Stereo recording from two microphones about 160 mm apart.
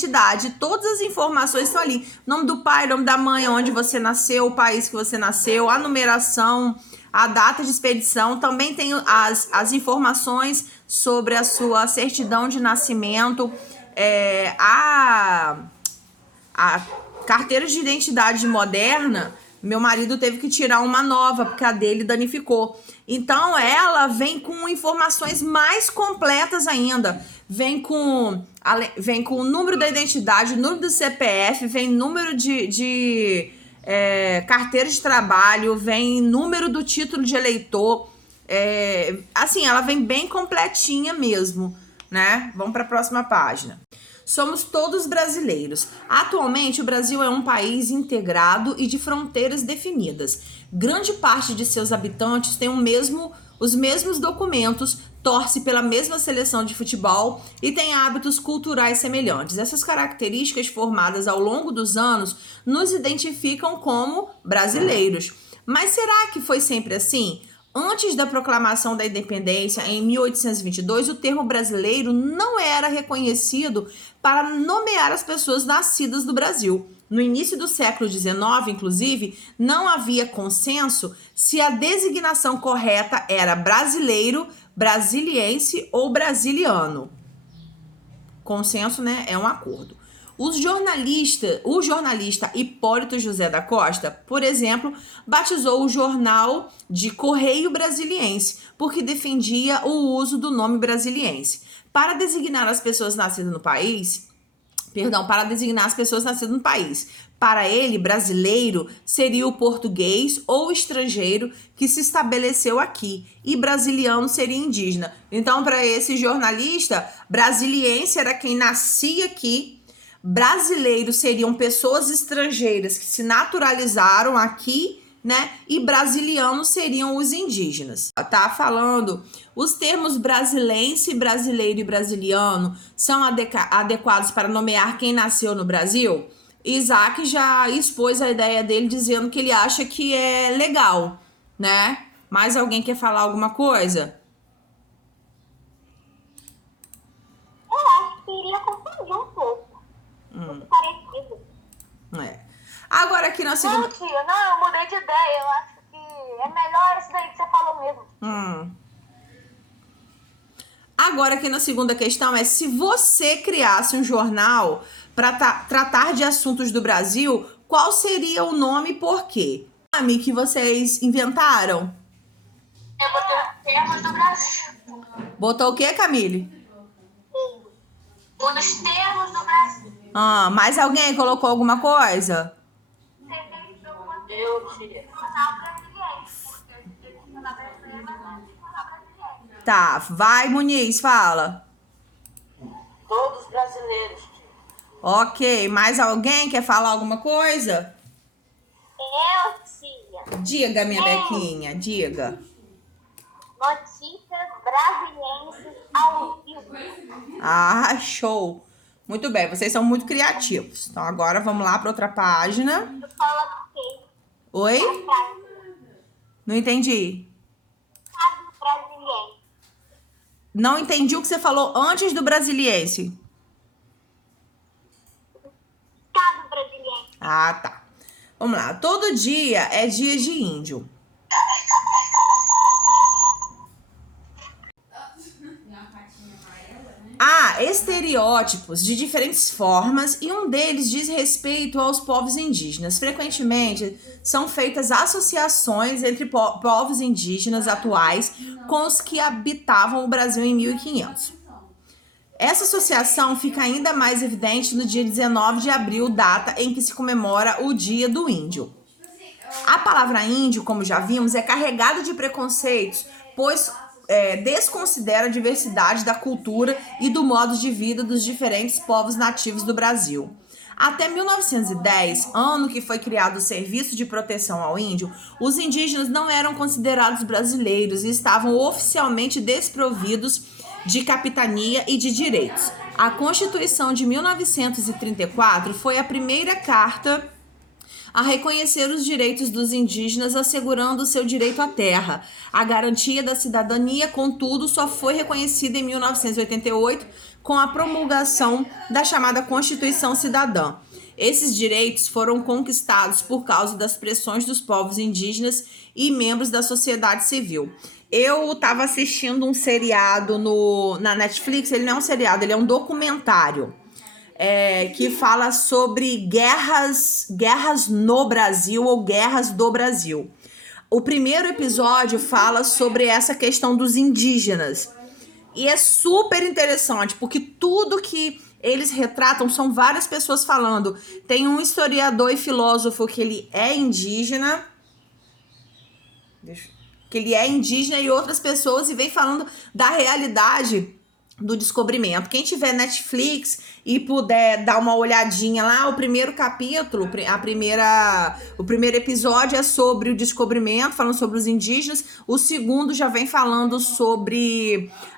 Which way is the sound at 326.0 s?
15° left (ahead or behind).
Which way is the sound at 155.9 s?
15° right (ahead or behind).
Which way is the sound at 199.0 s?
15° right (ahead or behind).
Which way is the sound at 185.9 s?
20° right (ahead or behind).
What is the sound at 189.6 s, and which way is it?
Speech, 15° left (ahead or behind).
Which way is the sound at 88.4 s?
25° left (ahead or behind).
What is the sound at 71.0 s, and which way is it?
A woman's voice, 25° left (ahead or behind).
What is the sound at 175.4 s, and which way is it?
A woman's voice, 25° left (ahead or behind).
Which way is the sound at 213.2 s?
20° right (ahead or behind).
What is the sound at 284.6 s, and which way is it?
A woman's voice, 30° left (ahead or behind).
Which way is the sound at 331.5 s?
20° left (ahead or behind).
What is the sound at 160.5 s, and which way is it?
A woman's voice, 30° left (ahead or behind).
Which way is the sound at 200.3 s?
40° left (ahead or behind).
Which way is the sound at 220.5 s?
10° left (ahead or behind).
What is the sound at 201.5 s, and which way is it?
Speech, 35° left (ahead or behind).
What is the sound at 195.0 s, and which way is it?
Speech, 15° left (ahead or behind).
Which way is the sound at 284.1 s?
30° left (ahead or behind).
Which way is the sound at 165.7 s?
20° left (ahead or behind).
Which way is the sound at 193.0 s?
15° right (ahead or behind).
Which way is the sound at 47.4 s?
25° left (ahead or behind).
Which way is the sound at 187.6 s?
20° right (ahead or behind).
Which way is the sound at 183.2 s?
20° right (ahead or behind).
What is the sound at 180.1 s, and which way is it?
Speech, 20° left (ahead or behind).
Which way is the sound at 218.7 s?
20° right (ahead or behind).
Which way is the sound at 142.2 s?
35° left (ahead or behind).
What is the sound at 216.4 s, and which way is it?
A woman's voice, 15° left (ahead or behind).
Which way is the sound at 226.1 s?
20° right (ahead or behind).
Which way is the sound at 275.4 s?
40° left (ahead or behind).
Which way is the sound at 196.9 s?
40° left (ahead or behind).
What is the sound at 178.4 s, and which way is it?
A woman's voice, 20° right (ahead or behind).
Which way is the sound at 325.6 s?
30° left (ahead or behind).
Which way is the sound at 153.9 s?
15° right (ahead or behind).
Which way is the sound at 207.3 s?
20° left (ahead or behind).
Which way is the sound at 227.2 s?
20° left (ahead or behind).